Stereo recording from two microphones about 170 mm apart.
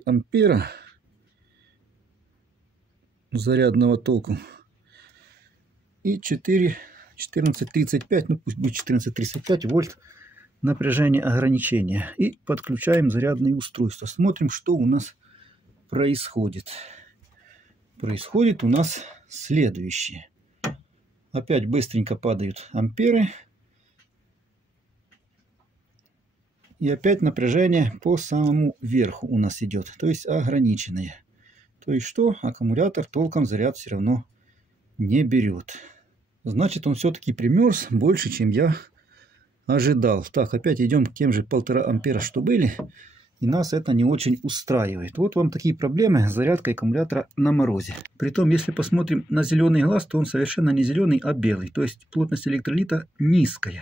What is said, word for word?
ампера зарядного тока. И четыре, четырнадцать тридцать пять, ну пусть будет четырнадцать тридцать пять вольт напряжение ограничения. И подключаем зарядное устройство. Смотрим, что у нас происходит. Происходит у нас следующее. Опять быстренько падают амперы. И опять напряжение по самому верху у нас идет. То есть ограниченное. То есть что? Аккумулятор толком заряд все равно не берет. Значит, он все-таки примерз больше, чем я ожидал. Так, опять идем к тем же полтора ампера, что были. И нас это не очень устраивает. Вот вам такие проблемы с зарядкой аккумулятора на морозе. Притом, если посмотрим на зеленый глаз, то он совершенно не зеленый, а белый. То есть плотность электролита низкая.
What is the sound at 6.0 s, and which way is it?
Speech, 55° right (ahead or behind).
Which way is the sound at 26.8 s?
45° right (ahead or behind).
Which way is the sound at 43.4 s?
20° right (ahead or behind).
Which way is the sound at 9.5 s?
20° right (ahead or behind).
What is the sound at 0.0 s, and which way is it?
Speech, 70° right (ahead or behind).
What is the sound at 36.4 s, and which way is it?
Speech, 40° right (ahead or behind).